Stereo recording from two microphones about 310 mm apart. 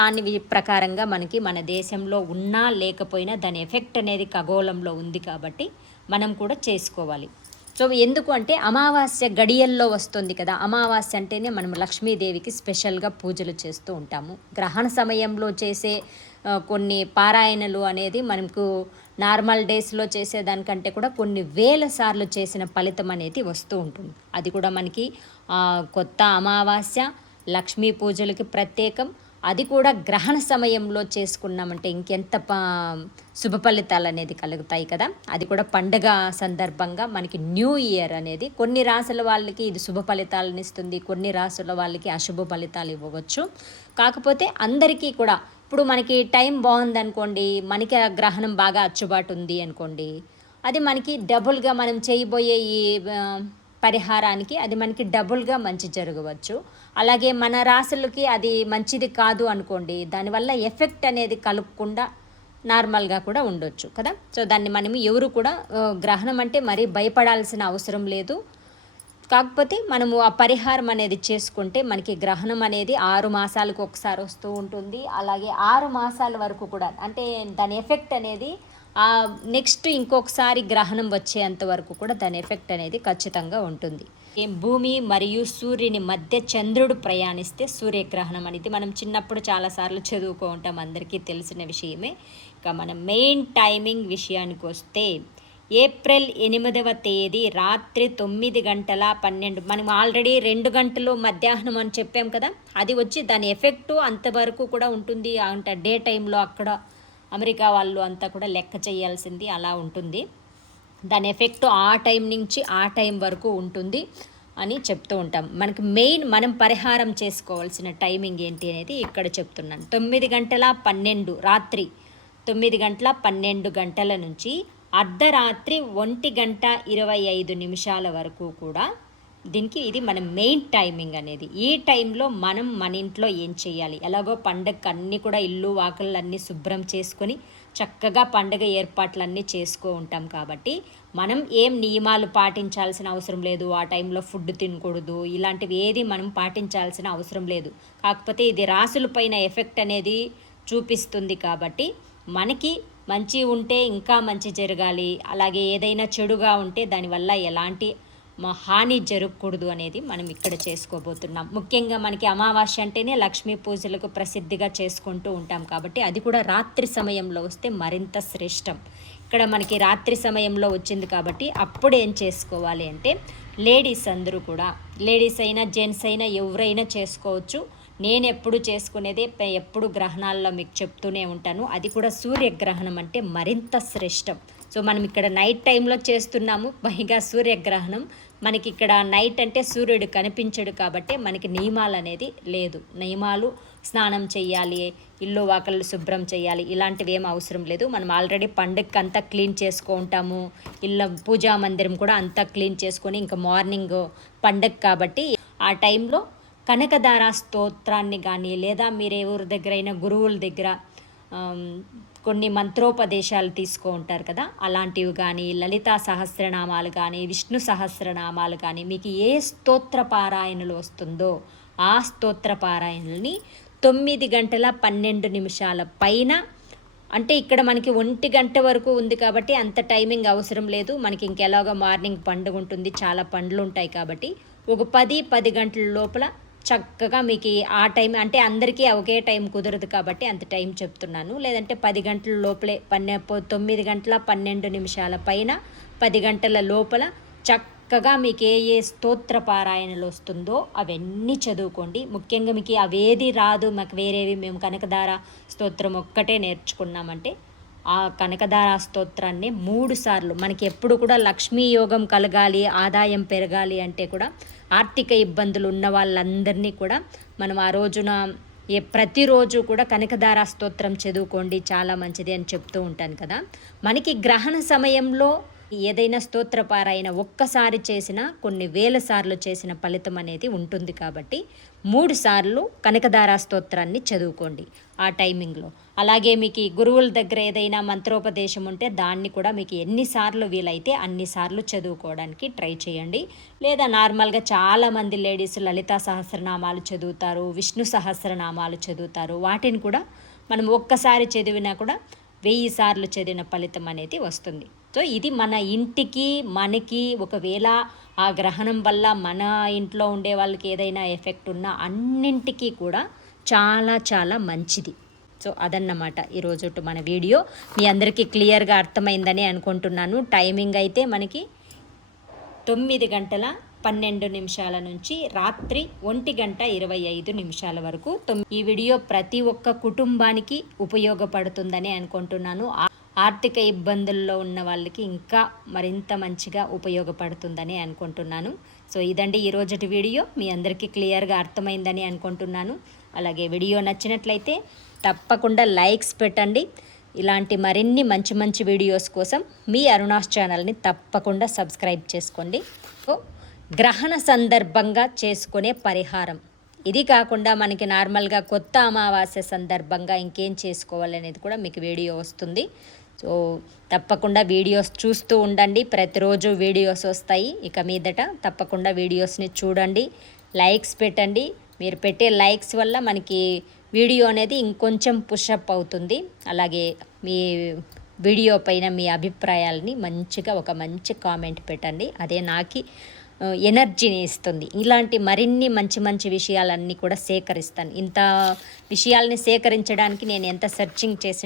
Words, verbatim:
దాని ప్రకారంగా మనకి మన దేశంలో ఉన్నా లేకపోయినా దాని ఎఫెక్ట్ అనేది ఖగోళంలో ఉంది కాబట్టి మనం కూడా చేసుకోవాలి. సో ఎందుకు అంటే అమావాస్య గడియల్లో వస్తుంది కదా, అమావాస్య అంటేనే మనం లక్ష్మీదేవికి స్పెషల్గా పూజలు చేస్తూ ఉంటాము. గ్రహణ సమయంలో చేసే కొన్ని పారాయణలు అనేది మనకు నార్మల్ డేస్లో చేసేదానికంటే కూడా కొన్ని వేల సార్లు చేసిన ఫలితం అనేది వస్తూ ఉంటుంది. అది కూడా మనకి కొత్త అమావాస్య లక్ష్మీ పూజలకి ప్రత్యేకం. అది కూడా గ్రహణ సమయంలో చేసుకున్నామంటే ఇంకెంత ప శుభ ఫలితాలు అనేది కలుగుతాయి కదా. అది కూడా పండుగ సందర్భంగా మనకి న్యూ ఇయర్ అనేది కొన్ని రాసుల వాళ్ళకి ఇది శుభ ఫలితాలను ఇస్తుంది, కొన్ని రాసుల వాళ్ళకి అశుభ ఫలితాలు ఇవ్వవచ్చు. కాకపోతే అందరికీ కూడా ఇప్పుడు మనకి టైం బాగుందనుకోండి, మనకి గ్రహణం బాగా అచ్చుబాటు ఉంది అనుకోండి, అది మనకి డబుల్గా మనం చేయబోయే ఈ పరిహారానికి అది మనకి డబుల్గా మంచి జరగవచ్చు. అలాగే మన రాసులకి అది మంచిది కాదు అనుకోండి, దానివల్ల ఎఫెక్ట్ అనేది కలగకుండా నార్మల్గా కూడా ఉండొచ్చు కదా. సో దాన్ని మనం ఎవరు కూడా గ్రహణం అంటే మరీ భయపడాల్సిన అవసరం లేదు. కాకపోతే మనము ఆ పరిహారం అనేది చేసుకుంటే మనకి గ్రహణం అనేది ఆరు మాసాలకు ఒకసారి వస్తూ ఉంటుంది. అలాగే ఆరు మాసాల వరకు కూడా అంటే దాని ఎఫెక్ట్ అనేది నెక్స్ట్ ఇంకొకసారి గ్రహణం వచ్చేంత వరకు కూడా దాని ఎఫెక్ట్ అనేది ఖచ్చితంగా ఉంటుంది. భూమి మరియు సూర్యుని మధ్య చంద్రుడు ప్రయాణిస్తే సూర్యగ్రహణం అనేది మనం చిన్నప్పుడు చాలాసార్లు చదువుకో ఉంటాం, అందరికీ తెలిసిన విషయమే. ఇక మనం మెయిన్ టైమింగ్ విషయానికి వస్తే ఏప్రిల్ ఎనిమిదవ తేదీ రాత్రి తొమ్మిది గంటల పన్నెండు మనం ఆల్రెడీ రెండు గంటలు మధ్యాహ్నం అని చెప్పాం కదా, అది వచ్చి దాని ఎఫెక్టు అంతవరకు కూడా ఉంటుంది. అంటే డే టైంలో అక్కడ అమెరికా వాళ్ళు అంతా కూడా లెక్క చేయాల్సింది అలా ఉంటుంది. దాని ఎఫెక్ట్ ఆ టైం నుంచి ఆ టైం వరకు ఉంటుంది అని చెప్తూ ఉంటాం. మనకు మెయిన్ మనం పరిహారం చేసుకోవాల్సిన టైమింగ్ ఏంటి అనేది ఇక్కడ చెప్తున్నాను. తొమ్మిది గంటల పన్నెండు రాత్రి తొమ్మిది గంటల పన్నెండు గంటల నుంచి అర్ధరాత్రి ఒంటి గంట ఇరవై ఐదు నిమిషాల వరకు కూడా దీనికి ఇది మన మెయిన్ టైమింగ్ అనేది. ఈ టైంలో మనం మన ఇంట్లో ఏం చేయాలి, ఎలాగో పండగకి అన్నీ కూడా ఇల్లు వాకిళ్ళు అన్నీ శుభ్రం చేసుకొని చక్కగా పండగ ఏర్పాట్లన్నీ చేసుకో ఉంటాం కాబట్టి మనం ఏం నియమాలు పాటించాల్సిన అవసరం లేదు. ఆ టైంలో ఫుడ్ తినకూడదు, ఇలాంటివి ఏది మనం పాటించాల్సిన అవసరం లేదు. కాకపోతే ఇది రాసుల పైన ఎఫెక్ట్ అనేది చూపిస్తుంది కాబట్టి మనకి మంచి ఉంటే ఇంకా మంచి జరగాలి, అలాగే ఏదైనా చెడుగా ఉంటే దానివల్ల ఎలాంటి హాని జరగకూడదు అనేది మనం ఇక్కడ చేసుకోబోతున్నాం. ముఖ్యంగా మనకి అమావాస్య అంటేనే లక్ష్మీ పూజలకు ప్రసిద్ధిగా చేసుకుంటూ ఉంటాం కాబట్టి అది కూడా రాత్రి సమయంలో వస్తే మరింత శ్రేష్టం. ఇక్కడ మనకి రాత్రి సమయంలో వచ్చింది కాబట్టి అప్పుడు ఏం చేసుకోవాలి అంటే లేడీస్ అందరూ కూడా, లేడీస్ అయినా జెంట్స్ అయినా ఎవరైనా చేసుకోవచ్చు. నేను ఎప్పుడు చేసుకునేదే ఎప్పుడు గ్రహణాల్లో మీకు చెప్తూనే ఉంటాను. అది కూడా సూర్యగ్రహణం అంటే మరింత శ్రేష్టం. సో మనం ఇక్కడ నైట్ టైంలో చేస్తున్నాము, పైగా సూర్యగ్రహణం మనకి ఇక్కడ నైట్ అంటే సూర్యుడు కనిపించడు కాబట్టి మనకి నియమాలు అనేది లేదు. నియమాలు స్నానం చేయాలి, ఇల్లు వాకళ్ళు శుభ్రం చేయాలి, ఇలాంటివి ఏం అవసరం లేదు. మనం ఆల్రెడీ పండుగకి అంతా క్లీన్ చేసుకుంటాము, ఇళ్ళ పూజా మందిరం కూడా అంతా క్లీన్ చేసుకొని ఇంకా మార్నింగ్ పండుగ కాబట్టి ఆ టైంలో కనకదార స్తోత్రాన్ని కానీ లేదా మీరు ఎవరి దగ్గర అయినా గురువుల దగ్గర కొన్ని మంత్రోపదేశాలు తీసుకో ఉంటారు కదా, అలాంటివి కానీ, లలితా సహస్రనామాలు కానీ, విష్ణు సహస్రనామాలు కానీ, మీకు ఏ స్తోత్ర పారాయణలు వస్తుందో ఆ స్తోత్ర పారాయణల్ని తొమ్మిది గంటల పన్నెండు నిమిషాల పైన, అంటే ఇక్కడ మనకి ఒంటి గంట వరకు ఉంది కాబట్టి అంత టైమింగ్ అవసరం లేదు. మనకి ఇంకెలాగో మార్నింగ్ పండుగ ఉంటుంది, చాలా పండ్లు ఉంటాయి కాబట్టి ఒక పది పది గంటల లోపల చక్కగా మీకు ఆ టైం, అంటే అందరికీ ఒకే టైం కుదరదు కాబట్టి అంత టైం చెప్తున్నాను. లేదంటే పది గంటల లోపలే పన్నె తొమ్మిది గంటల పన్నెండు నిమిషాల పైన పది గంటల లోపల చక్కగా మీకు ఏ ఏ స్తోత్ర పారాయణలు వస్తుందో అవన్నీ చదువుకోండి. ముఖ్యంగా మీకు అవేది రాదు, మాకు వేరేవి మేము కనకధార స్తోత్రం ఒక్కటే నేర్చుకున్నామంటే ఆ కనకధార స్తోత్రాన్ని మూడు సార్లు, మనకి ఎప్పుడు కూడా లక్ష్మీ యోగం కలగాలి, ఆదాయం పెరగాలి అంటే కూడా ఆర్థిక ఇబ్బందులు ఉన్న వాళ్ళందరినీ కూడా మనం ఆ రోజున ఏ ప్రతిరోజు కూడా కనకధార స్తోత్రం చదువుకోండి, చాలా మంచిది అని చెప్తూ ఉంటాను కదా. మనకి గ్రహణ సమయంలో ఏదైనా స్తోత్ర పారాయణ ఒక్కసారి చేసినా కొన్ని వేల సార్లు చేసిన ఫలితం అనేది ఉంటుంది కాబట్టి మూడు సార్లు కనకధార స్తోత్రాన్ని చదువుకోండి ఆ టైమింగ్లో. అలాగే మీకు గురువుల దగ్గర ఏదైనా మంత్రోపదేశం ఉంటే దాన్ని కూడా మీకు ఎన్నిసార్లు వీలైతే అన్నిసార్లు చదువుకోవడానికి ట్రై చేయండి. లేదా నార్మల్గా చాలామంది లేడీస్ లలితా సహస్రనామాలు చదువుతారు, విష్ణు సహస్రనామాలు చదువుతారు, వాటిని కూడా మనం ఒక్కసారి చదివినా కూడా వెయ్యి సార్లు చదివిన ఫలితం అనేది వస్తుంది. సో ఇది మన ఇంటికి మనకి ఒకవేళ ఆ గ్రహణం వల్ల మన ఇంట్లో ఉండే వాళ్ళకి ఏదైనా ఎఫెక్ట్ ఉన్నా అన్నింటికీ కూడా చాలా చాలా మంచిది. సో అదన్నమాట ఈరోజు మన వీడియో. మీ అందరికీ క్లియర్గా అర్థమైందని అనుకుంటున్నాను. టైమింగ్ అయితే మనకి తొమ్మిది గంటల పన్నెండు నిమిషాల నుంచి రాత్రి ఒంటి గంట ఇరవై ఐదు నిమిషాల వరకు. ఈ వీడియో ప్రతి ఒక్క కుటుంబానికి ఉపయోగపడుతుందని అనుకుంటున్నాను. ఆర్థిక ఇబ్బందుల్లో ఉన్న వాళ్ళకి ఇంకా మరింత మంచిగా ఉపయోగపడుతుందని అనుకుంటున్నాను. సో ఇదండి ఈరోజుటి వీడియో. మీ అందరికీ క్లియర్గా అర్థమైందని అనుకుంటున్నాను. అలాగే వీడియో నచ్చినట్లయితే తప్పకుండా లైక్స్ పెట్టండి. ఇలాంటి మరిన్ని మంచి మంచి వీడియోస్ కోసం మీ అరుణాస్ ఛానల్ని తప్పకుండా సబ్స్క్రైబ్ చేసుకోండి. సో గ్రహణ సందర్భంగా చేసుకునే పరిహారం ఇది కాకుండా మనకి నార్మల్గా కొత్త అమావాస్య సందర్భంగా ఇంకేం చేసుకోవాలనేది కూడా మీకు వీడియో వస్తుంది. సో తప్పకుండా వీడియోస్ చూస్తూ ఉండండి. ప్రతిరోజు వీడియోస్ వస్తాయి. ఇక మీదట తప్పకుండా వీడియోస్ని చూడండి, లైక్స్ పెట్టండి. మీరు పెట్టే లైక్స్ వల్ల మనకి వీడియో అనేది ఇంకొంచెం పుషప్ అవుతుంది. అలాగే మీ వీడియో పైన మీ అభిప్రాయాలని మంచిగా ఒక మంచి కామెంట్ పెట్టండి. అదే నాకు ఎనర్జీని ఇస్తుంది. ఇలాంటి మరిన్ని మంచి మంచి విషయాలన్నీ కూడా సేకరిస్తాను. ఇంత విషయాల్ని సేకరించడానికి నేను ఎంత సెర్చింగ్ చేసి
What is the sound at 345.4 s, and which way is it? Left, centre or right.
A woman's voice, centre.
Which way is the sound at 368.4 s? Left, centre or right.
Left.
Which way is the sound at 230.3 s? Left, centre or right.
Left.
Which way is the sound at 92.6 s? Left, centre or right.
Centre.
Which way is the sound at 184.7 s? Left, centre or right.
Centre.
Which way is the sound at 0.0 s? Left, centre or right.
Centre.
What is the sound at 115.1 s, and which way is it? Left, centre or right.
A woman's voice, centre.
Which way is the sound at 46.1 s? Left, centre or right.
Centre.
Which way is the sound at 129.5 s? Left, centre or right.
Left.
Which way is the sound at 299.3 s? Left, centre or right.
Left.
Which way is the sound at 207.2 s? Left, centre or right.
Left.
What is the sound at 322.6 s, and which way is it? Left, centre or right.
A woman's voice, centre.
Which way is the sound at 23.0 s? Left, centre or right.
Centre.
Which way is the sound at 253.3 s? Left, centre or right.
Centre.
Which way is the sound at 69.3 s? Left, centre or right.
Centre.